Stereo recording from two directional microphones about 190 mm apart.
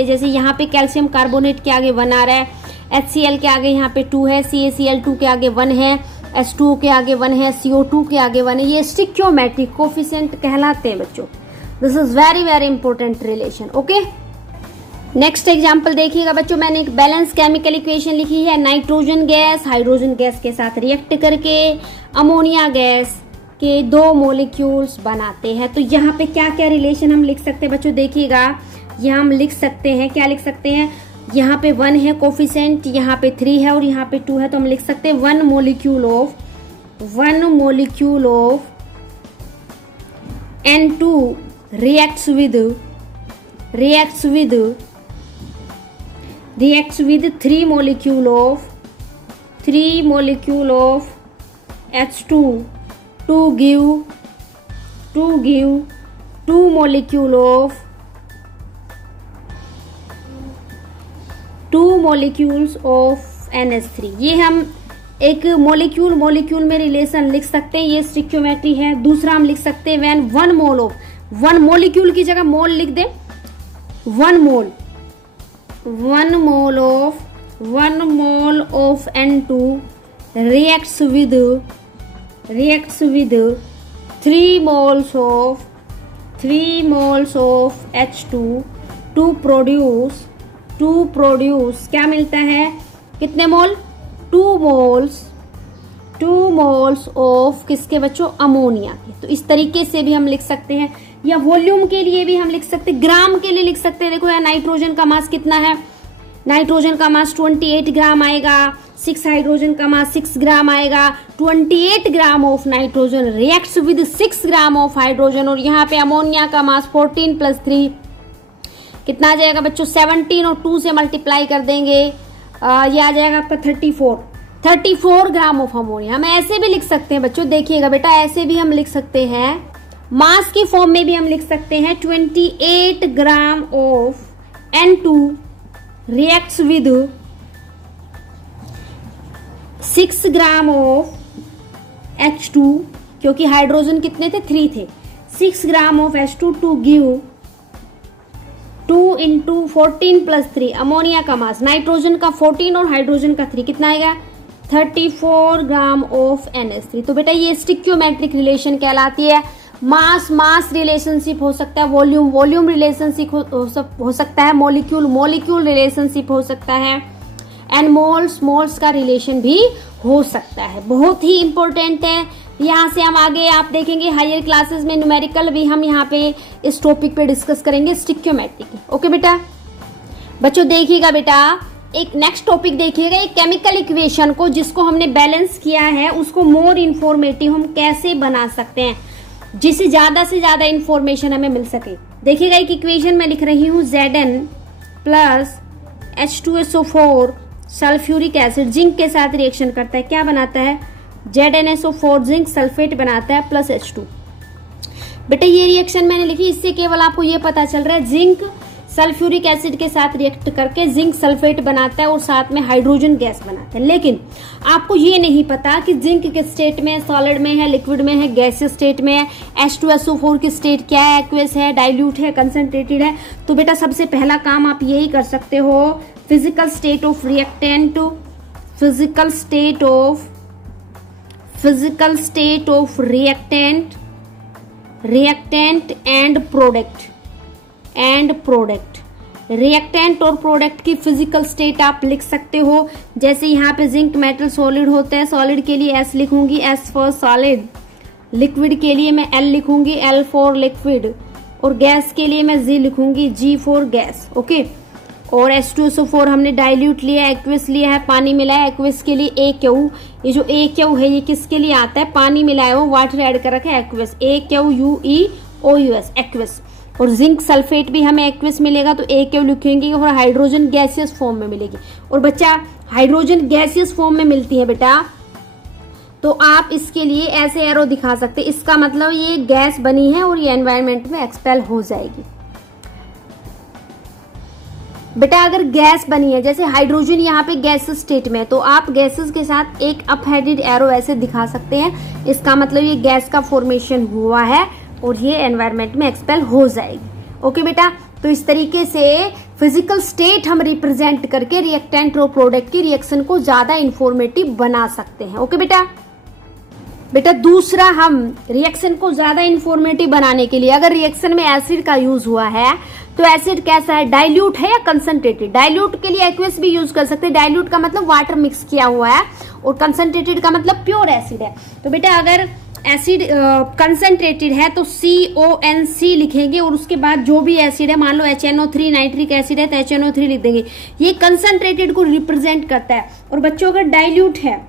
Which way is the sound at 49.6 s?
45° right (ahead or behind).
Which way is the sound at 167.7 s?
25° right (ahead or behind).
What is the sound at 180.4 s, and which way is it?
A woman's voice, 25° right (ahead or behind).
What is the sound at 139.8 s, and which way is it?
A woman's voice, 30° right (ahead or behind).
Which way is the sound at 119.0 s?
25° right (ahead or behind).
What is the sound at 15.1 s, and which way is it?
A woman's voice, 25° right (ahead or behind).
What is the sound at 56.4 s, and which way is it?
Speech, 35° right (ahead or behind).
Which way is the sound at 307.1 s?
20° right (ahead or behind).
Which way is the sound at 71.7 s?
50° right (ahead or behind).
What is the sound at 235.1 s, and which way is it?
A woman's voice, 35° right (ahead or behind).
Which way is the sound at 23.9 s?
30° right (ahead or behind).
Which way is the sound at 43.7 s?
40° right (ahead or behind).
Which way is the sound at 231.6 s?
40° right (ahead or behind).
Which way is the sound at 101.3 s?
40° right (ahead or behind).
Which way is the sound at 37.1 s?
45° right (ahead or behind).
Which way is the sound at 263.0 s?
30° right (ahead or behind).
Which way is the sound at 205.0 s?
35° right (ahead or behind).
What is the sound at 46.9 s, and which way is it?
A woman's voice, 45° right (ahead or behind).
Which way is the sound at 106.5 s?
40° right (ahead or behind).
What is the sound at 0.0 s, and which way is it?
A woman's voice, 35° right (ahead or behind).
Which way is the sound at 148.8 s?
40° right (ahead or behind).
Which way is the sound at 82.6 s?
45° right (ahead or behind).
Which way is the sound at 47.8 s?
45° right (ahead or behind).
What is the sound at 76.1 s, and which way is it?
Speech, 45° right (ahead or behind).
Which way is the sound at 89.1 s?
45° right (ahead or behind).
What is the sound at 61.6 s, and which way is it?
A woman's voice, 30° right (ahead or behind).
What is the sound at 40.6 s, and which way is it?
A woman's voice, 40° right (ahead or behind).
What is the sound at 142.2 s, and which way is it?
A woman's voice, 40° right (ahead or behind).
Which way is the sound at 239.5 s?
35° right (ahead or behind).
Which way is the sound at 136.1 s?
35° right (ahead or behind).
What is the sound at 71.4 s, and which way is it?
Speech, 60° right (ahead or behind).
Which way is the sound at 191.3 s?
30° right (ahead or behind).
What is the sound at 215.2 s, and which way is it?
A woman's voice, 35° right (ahead or behind).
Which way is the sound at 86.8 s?
45° right (ahead or behind).